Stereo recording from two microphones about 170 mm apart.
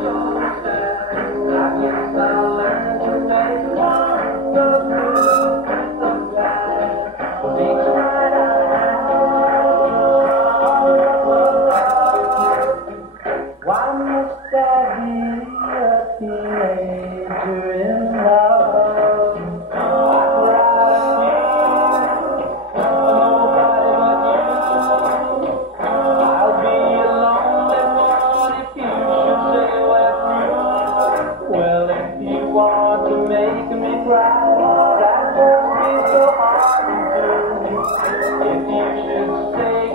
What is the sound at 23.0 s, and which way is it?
A capella, 40° right (ahead or behind).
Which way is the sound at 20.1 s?
40° right (ahead or behind).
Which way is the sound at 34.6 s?
40° right (ahead or behind).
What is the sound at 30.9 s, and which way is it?
Music, 30° right (ahead or behind).